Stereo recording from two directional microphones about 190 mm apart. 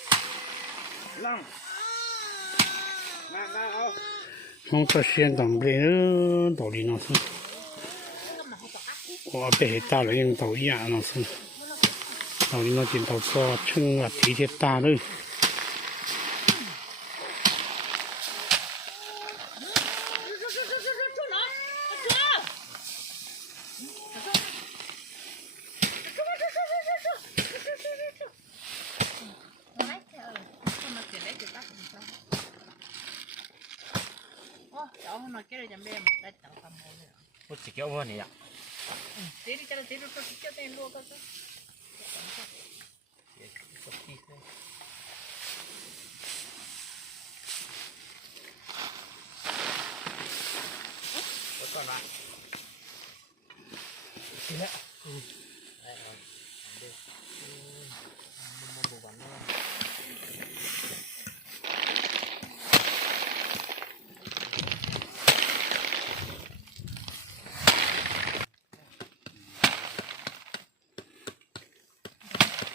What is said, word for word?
นั่งนั่งนั่งเอา弄这先当不了道理那是，我被打了用道理啊那是，道理那见到说称啊提些打了。nó kéo cho em một cái tàu cầm hồ nữa. Một chỉ kéo hơn này ạ. Ừ, tí đi cho nó tí nó cho kéo tên luôn cơ chứ. Còn lại. Tí nữa. Ừ. Đây rồi. Đây. Một bộ bắn nữa.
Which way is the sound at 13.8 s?
5° left (ahead or behind).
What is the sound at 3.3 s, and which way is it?
Speech, 50° left (ahead or behind).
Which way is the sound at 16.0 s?
40° right (ahead or behind).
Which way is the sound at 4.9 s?
20° left (ahead or behind).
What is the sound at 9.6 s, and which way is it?
Speech, 10° left (ahead or behind).